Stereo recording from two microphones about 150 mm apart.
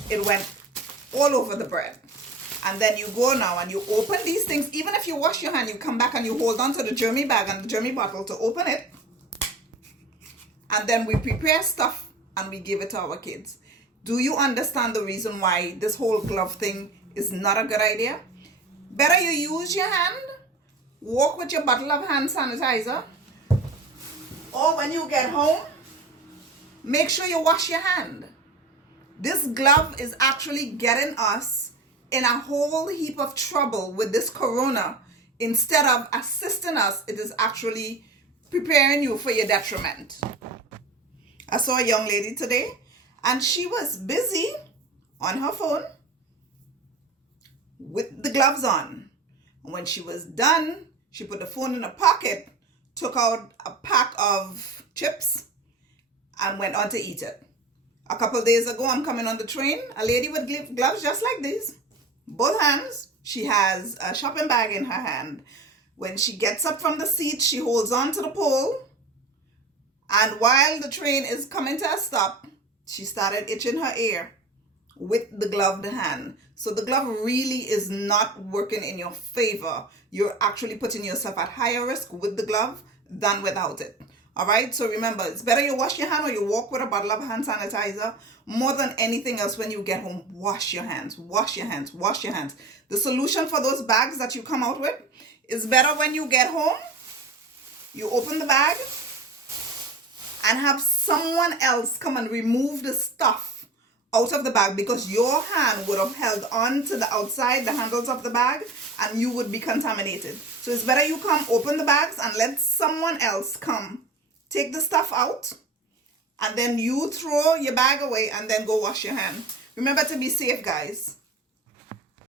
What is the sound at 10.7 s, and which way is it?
Speech, 25° left (ahead or behind).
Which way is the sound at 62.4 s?
20° left (ahead or behind).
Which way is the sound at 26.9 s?
25° left (ahead or behind).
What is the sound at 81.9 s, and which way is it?
Speech, 25° left (ahead or behind).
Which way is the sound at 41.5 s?
30° left (ahead or behind).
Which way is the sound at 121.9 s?
40° right (ahead or behind).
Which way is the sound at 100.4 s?
25° left (ahead or behind).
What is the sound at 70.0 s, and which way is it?
Speech, 25° left (ahead or behind).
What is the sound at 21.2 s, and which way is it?
Speech, 25° left (ahead or behind).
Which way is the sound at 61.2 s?
20° left (ahead or behind).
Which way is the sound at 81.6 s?
25° left (ahead or behind).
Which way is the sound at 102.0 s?
20° left (ahead or behind).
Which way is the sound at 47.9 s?
20° left (ahead or behind).